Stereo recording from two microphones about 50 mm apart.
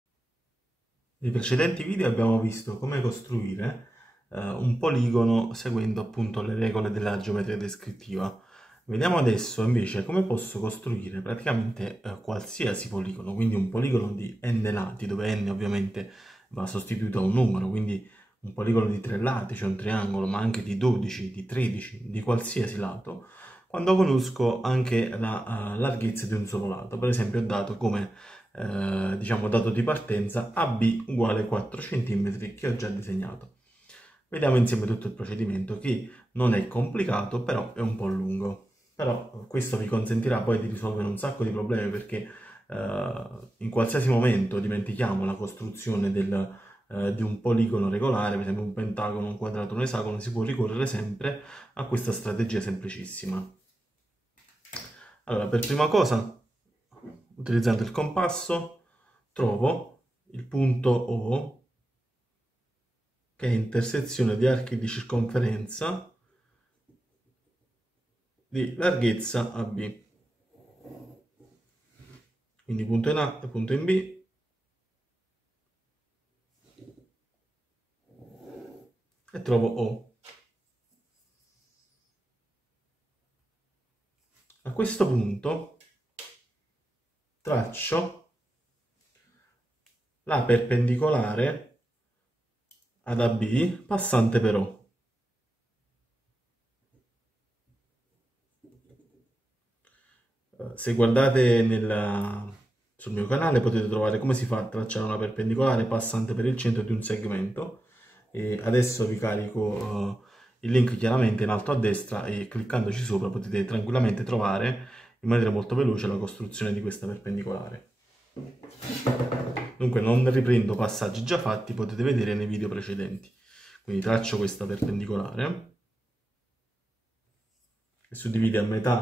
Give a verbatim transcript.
Nei precedenti video abbiamo visto come costruire uh, un poligono seguendo appunto le regole della geometria descrittiva. Vediamo adesso invece come posso costruire praticamente uh, qualsiasi poligono, quindi un poligono di n lati, dove n ovviamente va sostituito a un numero, quindi un poligono di tre lati, cioè un triangolo, ma anche di dodici, di tredici, di qualsiasi lato, quando conosco anche la uh, larghezza di un solo lato. Per esempio ho dato come eh, diciamo dato di partenza A B uguale quattro centimetri, che ho già disegnato. Vediamo insieme tutto il procedimento, che non è complicato, però è un po' lungo. Però questo vi consentirà poi di risolvere un sacco di problemi, perché eh, in qualsiasi momento dimentichiamo la costruzione del di un poligono regolare, per esempio un pentagono, un quadrato, un esagono, si può ricorrere sempre a questa strategia semplicissima. Allora, per prima cosa, utilizzando il compasso, trovo il punto O, che è intersezione di archi di circonferenza di larghezza A B. Quindi punto in A e punto in B. E trovo O. A questo punto traccio la perpendicolare ad A B passante per O. Se guardate nel, sul mio canale potete trovare come si fa a tracciare una perpendicolare passante per il centro di un segmento. E adesso vi carico uh, il link chiaramente in alto a destra, e cliccandoci sopra potete tranquillamente trovare in maniera molto veloce la costruzione di questa perpendicolare. Dunque non riprendo passaggi già fatti, potete vedere nei video precedenti. Quindi traccio questa perpendicolare che suddivide a metà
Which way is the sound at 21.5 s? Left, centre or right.
Left.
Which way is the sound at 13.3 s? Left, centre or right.
Left.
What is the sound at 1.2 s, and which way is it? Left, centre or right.
Speech, left.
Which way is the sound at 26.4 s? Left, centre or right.
Left.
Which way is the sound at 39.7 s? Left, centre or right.
Left.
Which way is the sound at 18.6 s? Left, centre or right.
Left.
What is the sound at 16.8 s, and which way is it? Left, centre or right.
Speech, left.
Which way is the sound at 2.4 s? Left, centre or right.
Left.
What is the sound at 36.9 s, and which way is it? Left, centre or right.
A man's voice, left.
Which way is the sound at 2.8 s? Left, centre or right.
Left.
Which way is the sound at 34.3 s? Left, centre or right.
Left.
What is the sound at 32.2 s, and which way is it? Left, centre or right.
Speech, left.